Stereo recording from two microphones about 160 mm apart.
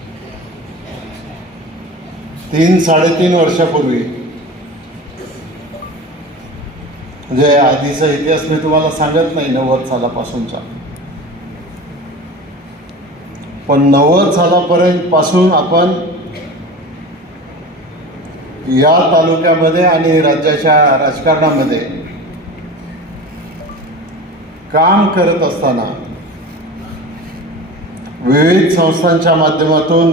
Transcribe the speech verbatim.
तीन साडेतीन वर्षापूर्वी, म्हणजे आधीचा इतिहास मी तुम्हाला सांगत नाही नव्वद सालापासूनचा, पण नव्वद सालापर्यंत पासून आपण या तालुक्यामध्ये आणि राज्याच्या राजकारणामध्ये काम करत असताना विविध संस्थांच्या माध्यमातून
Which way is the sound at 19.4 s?
65° right (ahead or behind).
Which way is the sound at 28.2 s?
65° right (ahead or behind).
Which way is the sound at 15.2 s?
65° right (ahead or behind).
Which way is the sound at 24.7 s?
70° right (ahead or behind).